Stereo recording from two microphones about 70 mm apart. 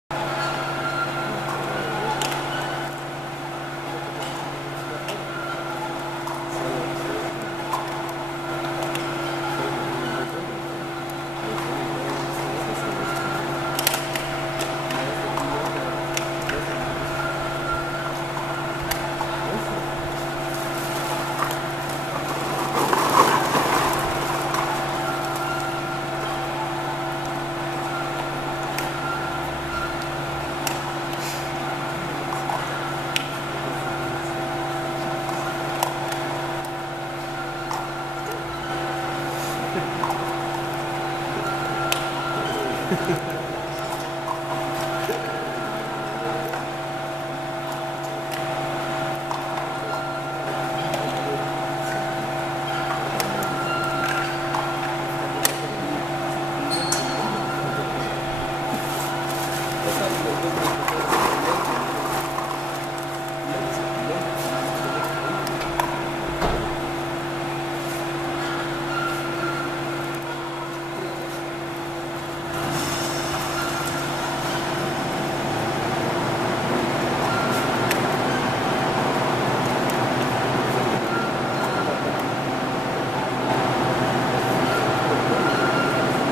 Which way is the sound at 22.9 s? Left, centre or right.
Right.